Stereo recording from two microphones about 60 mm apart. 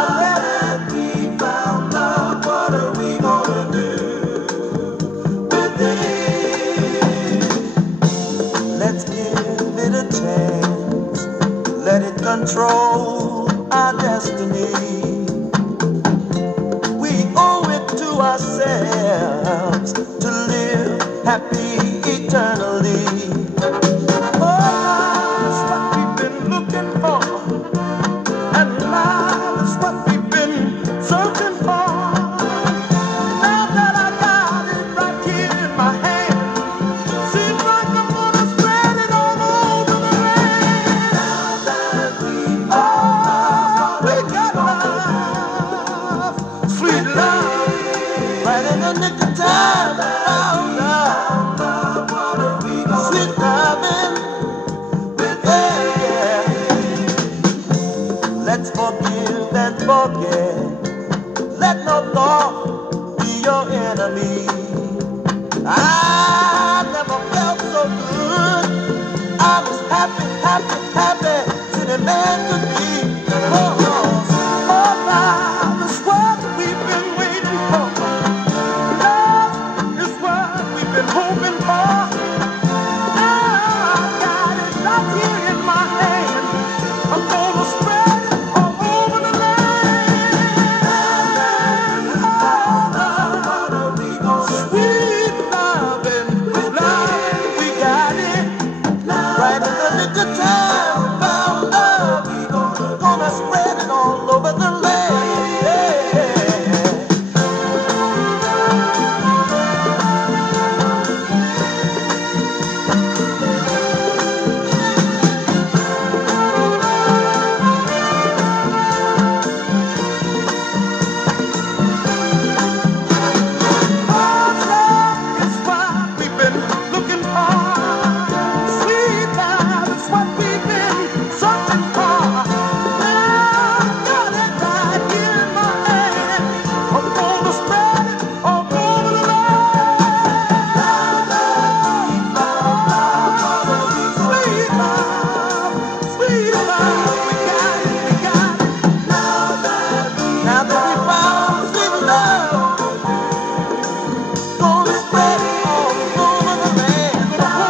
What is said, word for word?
Control our destiny. We owe it to ourselves to live happy eternally. Oh, it's what we've been looking for, and love is what we've been searching for. Now that I got it right here in my hand, seems like I'm gonna spread it all over the land. Now that we oh, we got love, sweet love, right in the nick of time. Oh, love, what are we gonna sweet loving with yeah, yeah. Let's forgive and forget. Let no thought be your enemy. I never felt so good. I was happy, happy, happy till the man could be. Oh, oh, oh, love is what we've been waiting for. Love is what we've been hoping for. Now I got it right here in my hand. I'm gonna spread it all over the land. Oh, sweet loving, love, we got it right in the nick of time. Found love, gonna spread it all over the land.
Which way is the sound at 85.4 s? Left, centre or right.
Left.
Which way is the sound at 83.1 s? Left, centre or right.
Left.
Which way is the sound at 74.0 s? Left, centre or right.
Left.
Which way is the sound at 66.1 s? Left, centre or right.
Centre.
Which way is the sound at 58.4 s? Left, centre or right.
Centre.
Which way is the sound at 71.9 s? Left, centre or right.
Centre.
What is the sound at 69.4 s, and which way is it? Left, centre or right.
Music, centre.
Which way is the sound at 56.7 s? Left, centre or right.
Left.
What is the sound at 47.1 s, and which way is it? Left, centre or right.
Music, left.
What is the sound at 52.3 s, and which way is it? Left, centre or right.
Music, centre.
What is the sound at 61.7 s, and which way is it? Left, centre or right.
Music, centre.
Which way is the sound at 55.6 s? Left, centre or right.
Centre.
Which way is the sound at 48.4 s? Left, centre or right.
Centre.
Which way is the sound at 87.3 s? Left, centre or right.
Left.